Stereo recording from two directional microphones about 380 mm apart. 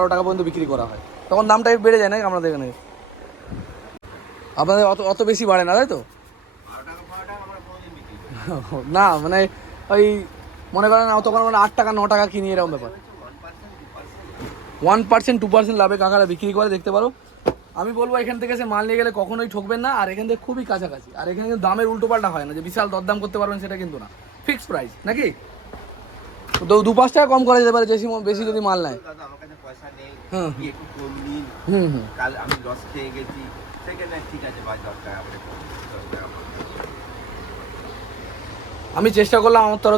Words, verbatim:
বারো টাকা পর্যন্ত বিক্রি করা হয়, তখন দামটা বেড়ে যায় না আপনাদের এখানে? আপনাদের অত অত বেশি বাড়ে না, তাই তো? না মানে ওই মনে করেন তখন মানে আট টাকা ন টাকা কিনি এরকম ব্যাপার। ওয়ান পার্সেন্ট টু পার্সেন্ট লাভে কাকারা বিক্রি করে, দেখতে পারো। আমি বলবো এখান থেকে সে মাল নিয়ে গেলে কখনোই ঠকবেন না, আর এখান থেকে খুবই কাছাকাছি। আর এখানে কিন্তু দামের উল্টোপাল্টা হয় না, যে বিশাল দরদাম করতে পারবেন সেটা কিন্তু না, ফিক্সড প্রাইস নাকি। তো দু পাঁচ টাকা কম করা যেতে পারে বেশি বেশি যদি মাল নেয়। হুম হুম হুম আমি চেষ্টা করলাম আমার তরফ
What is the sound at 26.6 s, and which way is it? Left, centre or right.
A man's voice, centre.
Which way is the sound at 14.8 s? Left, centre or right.
Centre.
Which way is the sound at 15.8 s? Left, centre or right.
Right.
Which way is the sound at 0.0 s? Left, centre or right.
Centre.